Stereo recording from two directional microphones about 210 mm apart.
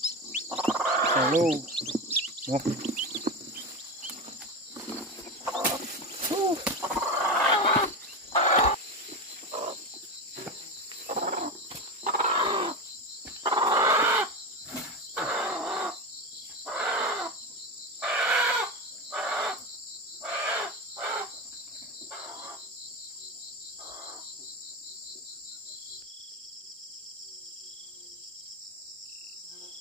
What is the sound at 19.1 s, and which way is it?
Bird, 5° right (ahead or behind).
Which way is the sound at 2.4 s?
40° right (ahead or behind).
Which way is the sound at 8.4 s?
30° left (ahead or behind).